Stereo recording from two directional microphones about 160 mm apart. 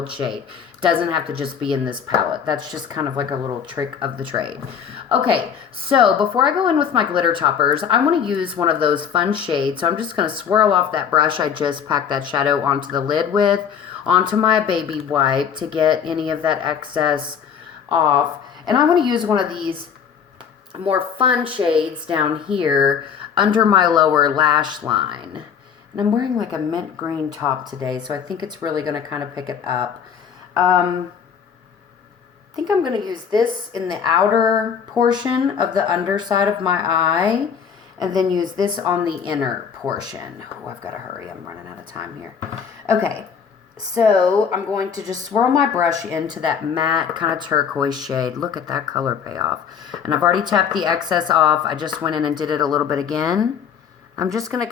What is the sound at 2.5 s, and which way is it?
Speech, 25° right (ahead or behind).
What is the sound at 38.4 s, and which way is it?
Speech, 25° right (ahead or behind).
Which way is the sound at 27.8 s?
25° right (ahead or behind).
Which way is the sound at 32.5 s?
25° right (ahead or behind).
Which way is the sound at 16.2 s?
30° right (ahead or behind).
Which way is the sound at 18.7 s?
30° right (ahead or behind).